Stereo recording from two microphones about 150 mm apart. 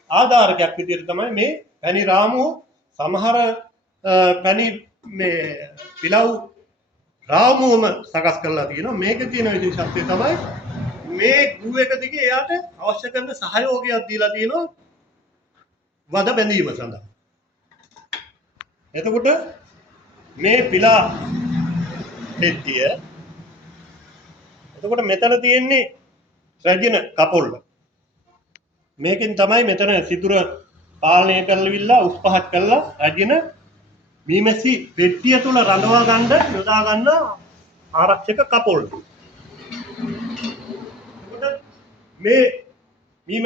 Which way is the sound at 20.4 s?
40° right (ahead or behind).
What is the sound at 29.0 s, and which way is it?
A man's voice, 35° right (ahead or behind).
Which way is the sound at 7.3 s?
30° right (ahead or behind).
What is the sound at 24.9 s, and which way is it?
A man's voice, 30° right (ahead or behind).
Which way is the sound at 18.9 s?
55° right (ahead or behind).